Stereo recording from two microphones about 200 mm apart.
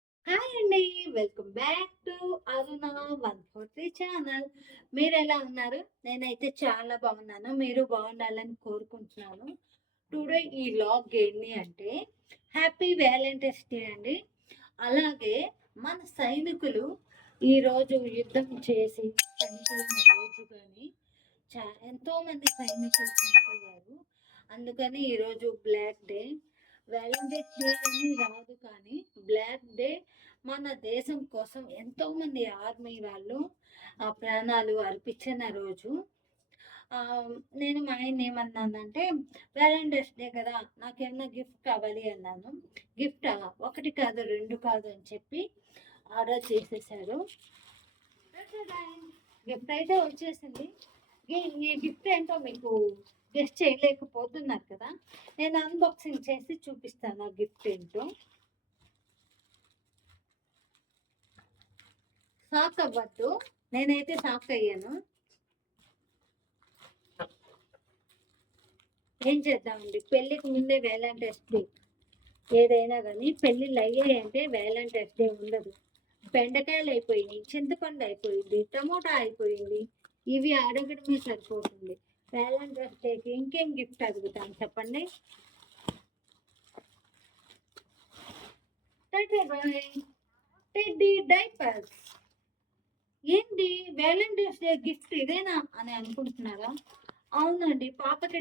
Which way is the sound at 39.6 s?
60° right (ahead or behind).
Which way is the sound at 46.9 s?
35° right (ahead or behind).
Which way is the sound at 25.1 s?
55° right (ahead or behind).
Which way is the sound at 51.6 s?
55° right (ahead or behind).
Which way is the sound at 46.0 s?
50° right (ahead or behind).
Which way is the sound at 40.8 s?
60° right (ahead or behind).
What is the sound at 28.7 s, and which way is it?
A woman's voice, 60° right (ahead or behind).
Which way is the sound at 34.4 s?
35° right (ahead or behind).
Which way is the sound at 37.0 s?
55° right (ahead or behind).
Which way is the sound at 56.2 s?
50° right (ahead or behind).